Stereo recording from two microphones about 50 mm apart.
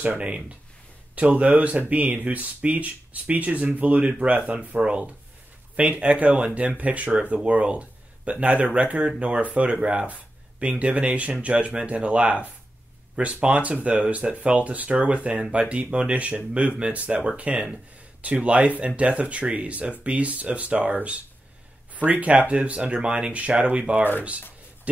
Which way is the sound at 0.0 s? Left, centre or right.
Right.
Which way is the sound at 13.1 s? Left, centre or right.
Right.